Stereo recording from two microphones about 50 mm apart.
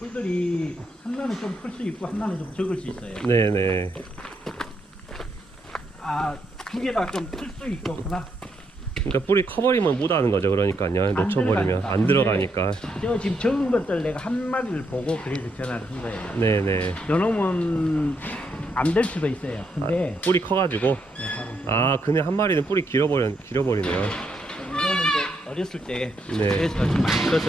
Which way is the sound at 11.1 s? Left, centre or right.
Left.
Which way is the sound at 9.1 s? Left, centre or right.
Left.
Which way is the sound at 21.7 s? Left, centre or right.
Left.